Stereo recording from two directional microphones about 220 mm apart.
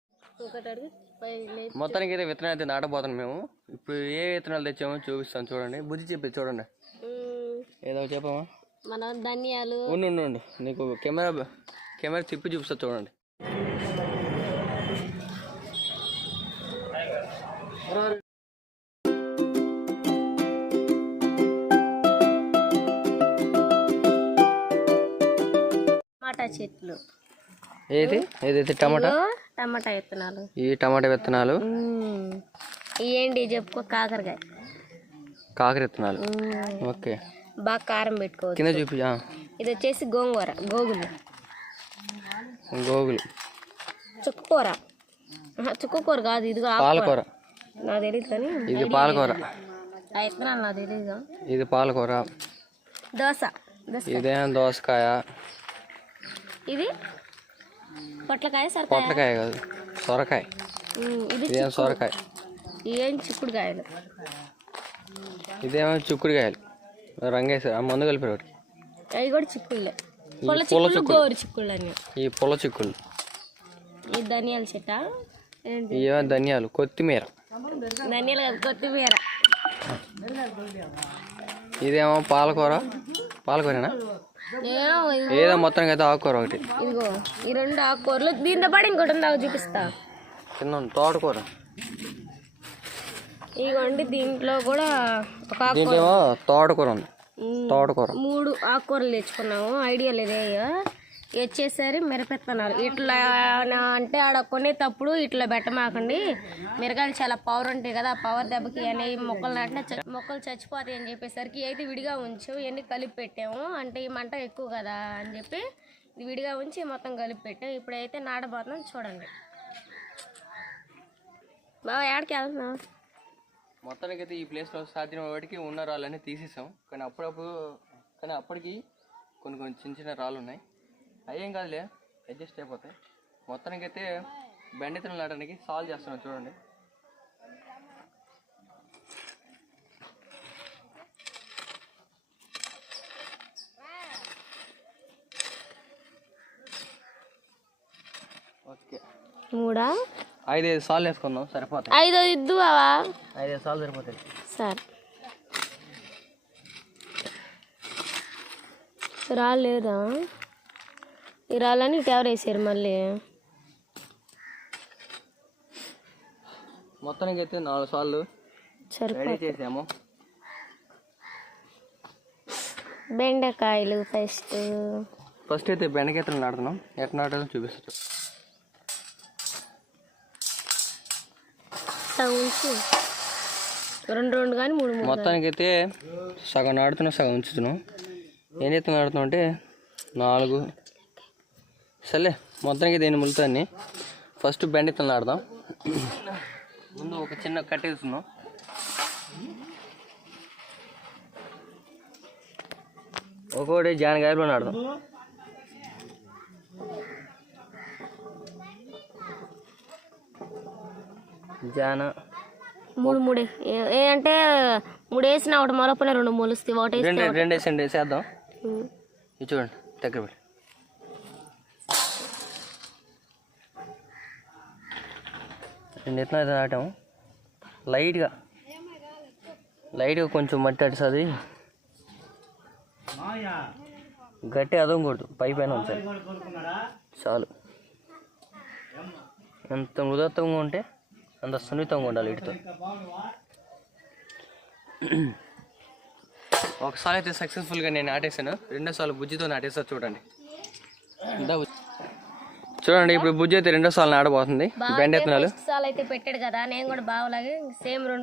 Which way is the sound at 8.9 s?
20° left (ahead or behind).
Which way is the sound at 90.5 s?
15° right (ahead or behind).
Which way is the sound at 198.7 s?
10° right (ahead or behind).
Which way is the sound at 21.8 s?
15° left (ahead or behind).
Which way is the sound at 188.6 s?
30° left (ahead or behind).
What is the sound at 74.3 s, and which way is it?
Speech, 25° right (ahead or behind).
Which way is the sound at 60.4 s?
15° right (ahead or behind).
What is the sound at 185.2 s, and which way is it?
A man's voice, 25° left (ahead or behind).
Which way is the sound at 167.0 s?
20° left (ahead or behind).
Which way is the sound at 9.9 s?
30° right (ahead or behind).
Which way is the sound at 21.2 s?
25° left (ahead or behind).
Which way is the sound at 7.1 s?
Centre (ahead or behind).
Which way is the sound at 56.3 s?
5° right (ahead or behind).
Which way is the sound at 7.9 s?
30° right (ahead or behind).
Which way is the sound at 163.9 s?
25° left (ahead or behind).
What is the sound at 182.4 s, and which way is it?
Stir, 5° right (ahead or behind).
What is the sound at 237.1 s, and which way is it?
Speech, 10° right (ahead or behind).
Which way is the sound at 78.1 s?
30° right (ahead or behind).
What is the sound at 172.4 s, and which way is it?
Speech, centre (ahead or behind).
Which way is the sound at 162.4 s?
5° left (ahead or behind).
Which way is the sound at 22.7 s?
25° left (ahead or behind).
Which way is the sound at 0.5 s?
20° left (ahead or behind).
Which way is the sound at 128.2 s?
20° left (ahead or behind).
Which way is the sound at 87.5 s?
15° right (ahead or behind).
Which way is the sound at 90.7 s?
10° right (ahead or behind).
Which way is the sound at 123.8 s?
Centre (ahead or behind).